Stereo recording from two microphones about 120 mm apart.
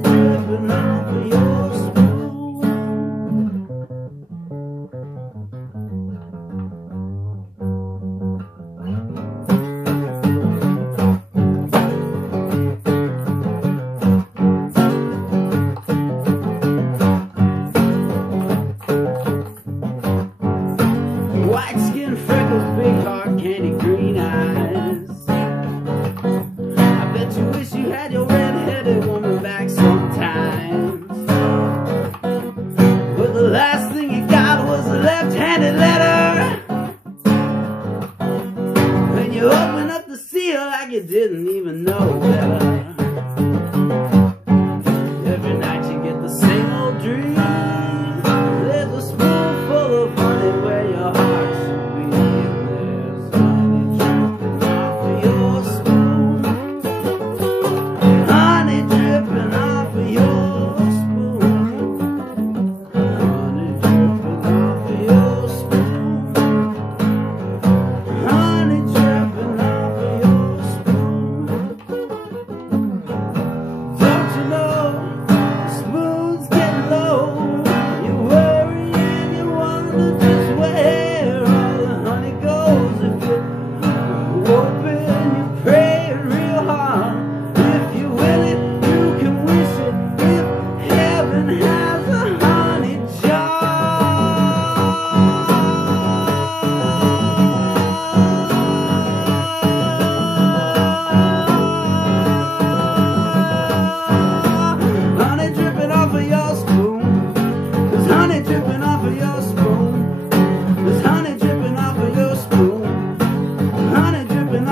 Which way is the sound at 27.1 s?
Centre (ahead or behind).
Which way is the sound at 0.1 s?
25° right (ahead or behind).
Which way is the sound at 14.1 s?
15° right (ahead or behind).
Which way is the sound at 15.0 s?
25° right (ahead or behind).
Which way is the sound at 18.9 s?
20° right (ahead or behind).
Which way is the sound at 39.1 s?
Centre (ahead or behind).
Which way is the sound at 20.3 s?
30° right (ahead or behind).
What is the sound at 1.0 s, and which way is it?
Music, 15° right (ahead or behind).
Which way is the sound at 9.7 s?
20° right (ahead or behind).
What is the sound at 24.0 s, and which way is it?
Music, centre (ahead or behind).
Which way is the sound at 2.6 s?
25° right (ahead or behind).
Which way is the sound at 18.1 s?
5° right (ahead or behind).